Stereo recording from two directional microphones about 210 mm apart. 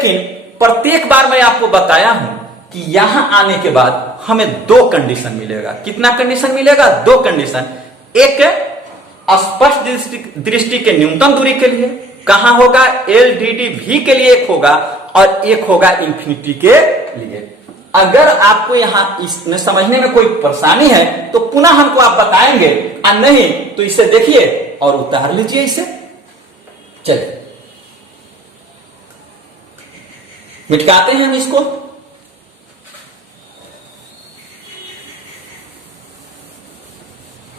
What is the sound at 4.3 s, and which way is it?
A man's voice, 5° right (ahead or behind).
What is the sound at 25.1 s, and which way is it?
Speech, 20° right (ahead or behind).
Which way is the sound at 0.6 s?
10° right (ahead or behind).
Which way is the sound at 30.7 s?
30° right (ahead or behind).